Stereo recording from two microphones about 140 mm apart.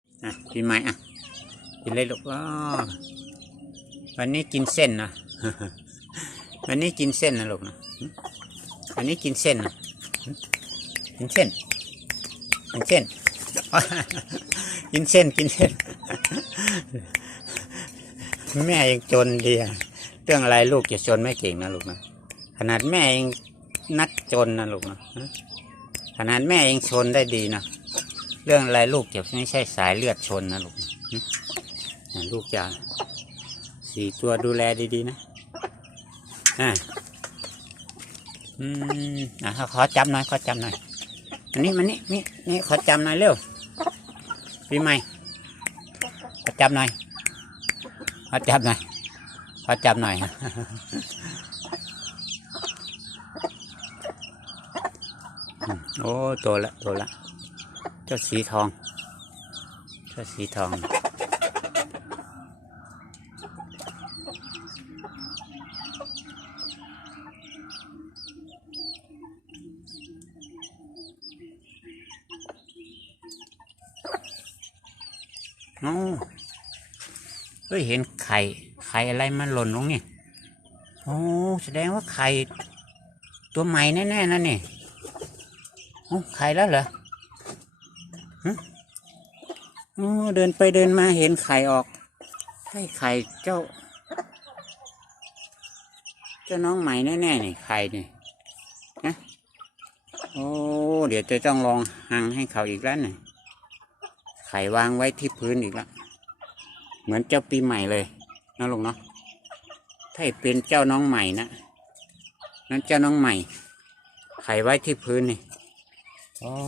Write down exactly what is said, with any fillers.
อ่ะกินไหมอ่ะกินเลยลูกอ๋อวันนี้กินเส้นนะ วันนี้กินเส้นนะลูกนะวันนี้กินเส้นนะกินเส้นกินเส้น กินเส้นกินเส้น แม่ยังจนดีอะเรื่องอะไรลูกจะจนไม่เก่งนะลูกนะขนาดแม่ยังนักจนนะลูกนะขนาดแม่ยังชนได้ดีนะเรื่องอะไรลูกจะไม่ใช่สายเลือดชนนะลูกลูกจะสี่ตัวดูแลดีๆนะอ่าอืมอ่ะขอจับหน่อยขอจับหน่อยอันนี้มันนี่นี่นี่ขอจับหน่อยเร็วปีใหม่ขอจับหน่อยขอจับหน่อยขอจับหน่อยโอ้โตละโตละเจ้าสีทองเจ้าสีทองโอ้เฮ้ยเห็นไข่ไข่อะไรมันหล่นลงนี่โอ้แสดงว่าไข่ตัวใหม่แน่ๆนั่นนี่โอ้ไข่แล้วเหรอโอ้เดินไปเดินมาเห็นไข่ออกใช่ไข่เจ้าเจ้าน้องใหม่แน่ๆนี่ไข่นี่นะโอ้เดี๋ยวจะต้องลองหั่งให้เขาอีกแล้วนี่ไข่วางไว้ที่พื้นอีกแล้วเหมือนเจ้าปีใหม่เลยนะลุงเนาะถ้าเป็นเจ้าน้องใหม่นะนั่นเจ้าน้องใหม่ไข่ไว้ที่พื้นนี่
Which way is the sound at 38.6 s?
Centre (ahead or behind).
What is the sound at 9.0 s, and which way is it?
Speech, centre (ahead or behind).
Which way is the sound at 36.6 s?
15° left (ahead or behind).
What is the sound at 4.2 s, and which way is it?
Speech, 5° right (ahead or behind).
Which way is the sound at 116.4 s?
Centre (ahead or behind).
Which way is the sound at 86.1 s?
Centre (ahead or behind).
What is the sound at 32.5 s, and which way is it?
Speech, 20° left (ahead or behind).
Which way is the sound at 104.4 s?
10° left (ahead or behind).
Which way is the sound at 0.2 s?
Centre (ahead or behind).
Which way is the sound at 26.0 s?
10° left (ahead or behind).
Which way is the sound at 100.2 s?
5° left (ahead or behind).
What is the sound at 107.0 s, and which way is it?
Speech, 20° left (ahead or behind).